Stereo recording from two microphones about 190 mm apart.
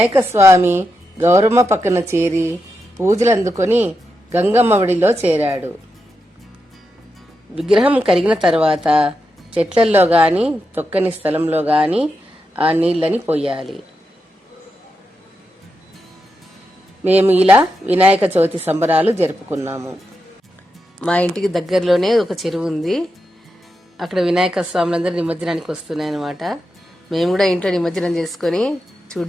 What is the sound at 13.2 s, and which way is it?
A woman's voice, 10° right (ahead or behind).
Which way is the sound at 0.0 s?
10° right (ahead or behind).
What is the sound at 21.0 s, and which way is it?
A woman's voice, 5° left (ahead or behind).